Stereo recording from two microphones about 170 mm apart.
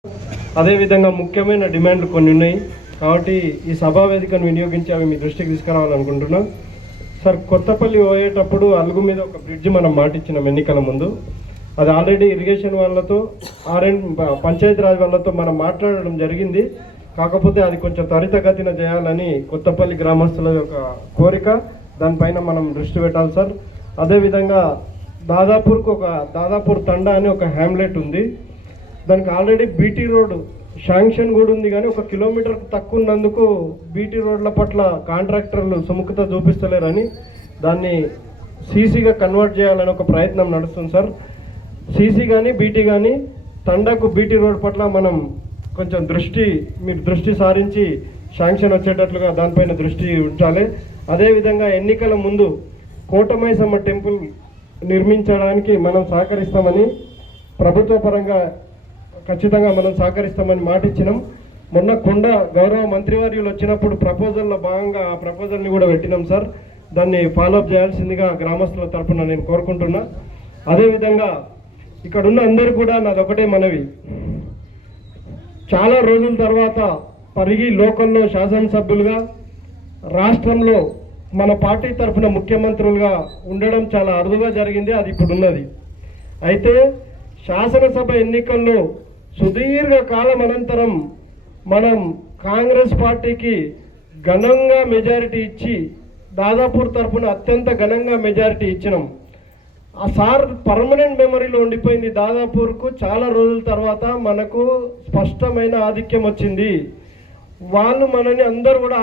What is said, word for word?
అదేవిధంగా ముఖ్యమైన డిమాండ్లు కొన్ని ఉన్నాయి కాబట్టి ఈ సభా వేదికను వినియోగించి అవి మీ దృష్టికి తీసుకురావాలనుకుంటున్నాం. సార్, కొత్తపల్లి పోయేటప్పుడు అలుగు మీద ఒక బ్రిడ్జ్ మనం మాటిచ్చినాం ఎన్నికల ముందు. అది ఆల్రెడీ ఇరిగేషన్ వాళ్ళతో ఆర్ అండ్ పంచాయతీరాజ్ వాళ్ళతో మనం మాట్లాడడం జరిగింది. కాకపోతే అది కొంచెం త్వరితగతిన చేయాలని కొత్తపల్లి గ్రామస్తుల యొక్క కోరిక. దానిపైన మనం దృష్టి పెట్టాలి సార్. అదేవిధంగా దాదాపూర్కు ఒక దాదాపూర్ తండా అని ఒక హ్యామ్లెట్ ఉంది. దానికి ఆల్రెడీ బీటీ రోడ్ శాంక్షన్ కూడా ఉంది, కానీ ఒక కిలోమీటర్ తక్కువ ఉన్నందుకు బీటీ రోడ్ల పట్ల కాంట్రాక్టర్లు సుముఖత చూపిస్తలేరని దాన్ని సీసీగా కన్వర్ట్ చేయాలని ఒక ప్రయత్నం నడుస్తుంది సార్. సీసీ కానీ బీటీ కానీ తండాకు బీటీ రోడ్ పట్ల మనం కొంచెం దృష్టి మీరు దృష్టి సారించి శాంక్షన్ వచ్చేటట్లుగా దానిపైన దృష్టి ఉంచాలి. అదేవిధంగా ఎన్నికల ముందు కోటమైసమ్మ టెంపుల్ నిర్మించడానికి మనం సహకరిస్తామని ప్రభుత్వ పరంగా ఖచ్చితంగా మనం సహకరిస్తామని మాట ఇచ్చినాం. మొన్న కొండ గౌరవ మంత్రివర్యులు వచ్చినప్పుడు ప్రపోజల్లో భాగంగా ఆ ప్రపోజల్ని కూడా పెట్టినాం సార్. దాన్ని ఫాలోఅప్ చేయాల్సిందిగా గ్రామస్తుల తరఫున నేను కోరుకుంటున్నా. అదేవిధంగా ఇక్కడున్న అందరూ కూడా నాది ఒకటే మనవి, చాలా రోజుల తర్వాత పరిగి లోకల్లో శాసనసభ్యులుగా రాష్ట్రంలో మన పార్టీ తరఫున ముఖ్యమంత్రులుగా ఉండడం చాలా అరుదుగా జరిగింది. అది ఇప్పుడు ఉన్నది. అయితే శాసనసభ ఎన్నికల్లో సుదీర్ఘ కాలం అనంతరం మనం కాంగ్రెస్ పార్టీకి ఘనంగా మెజారిటీ ఇచ్చి దాదాపూర్ తరఫున అత్యంత ఘనంగా మెజారిటీ ఇచ్చినాం. ఆ సార్ పర్మనెంట్ మెమరీలో ఉండిపోయింది. దాదాపూర్కు చాలా రోజుల తర్వాత మనకు స్పష్టమైన ఆధిక్యం వచ్చింది. వాళ్ళు మనని అందరూ కూడా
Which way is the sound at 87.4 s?
35° left (ahead or behind).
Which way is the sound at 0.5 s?
35° left (ahead or behind).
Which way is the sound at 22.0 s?
25° left (ahead or behind).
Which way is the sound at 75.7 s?
35° left (ahead or behind).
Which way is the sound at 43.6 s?
30° left (ahead or behind).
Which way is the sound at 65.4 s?
35° left (ahead or behind).